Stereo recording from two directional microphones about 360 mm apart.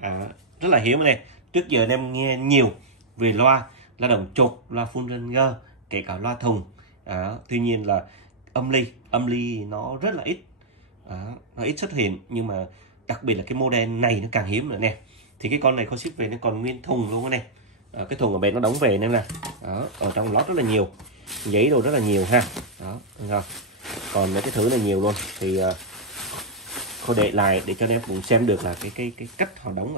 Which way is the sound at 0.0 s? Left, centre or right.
Right.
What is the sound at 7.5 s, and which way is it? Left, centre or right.
Speech, centre.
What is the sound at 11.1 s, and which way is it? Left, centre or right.
Speech, centre.